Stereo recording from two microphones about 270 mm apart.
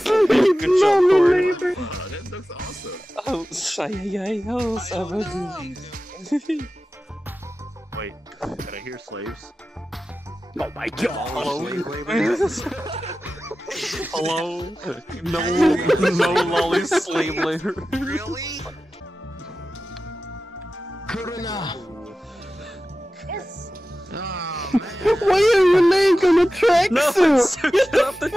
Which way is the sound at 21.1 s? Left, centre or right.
Centre.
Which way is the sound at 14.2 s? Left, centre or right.
Right.